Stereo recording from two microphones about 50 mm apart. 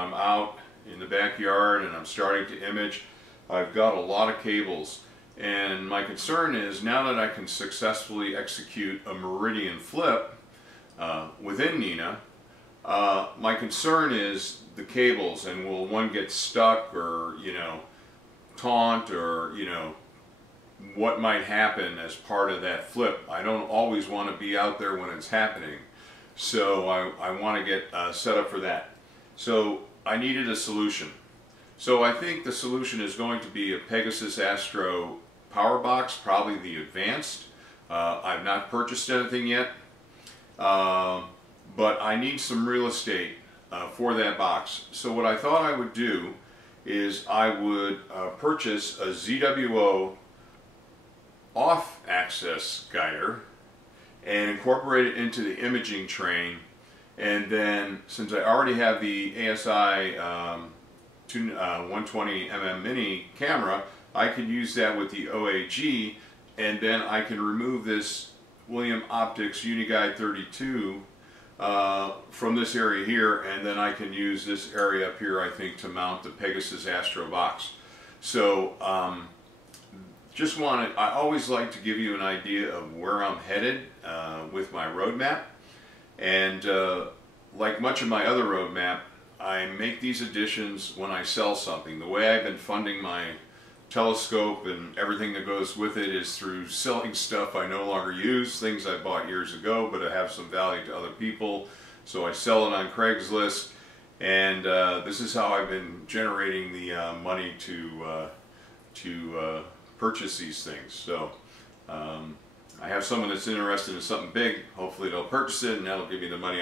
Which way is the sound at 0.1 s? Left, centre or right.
Centre.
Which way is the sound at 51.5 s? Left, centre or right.
Centre.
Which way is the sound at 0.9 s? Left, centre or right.
Centre.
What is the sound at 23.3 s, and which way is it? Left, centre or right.
Speech, centre.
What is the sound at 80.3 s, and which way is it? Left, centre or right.
Speech, centre.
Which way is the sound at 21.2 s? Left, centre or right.
Centre.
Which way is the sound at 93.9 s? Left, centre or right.
Centre.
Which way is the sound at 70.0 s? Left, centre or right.
Centre.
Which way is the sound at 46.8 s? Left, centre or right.
Centre.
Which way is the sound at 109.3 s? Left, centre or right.
Centre.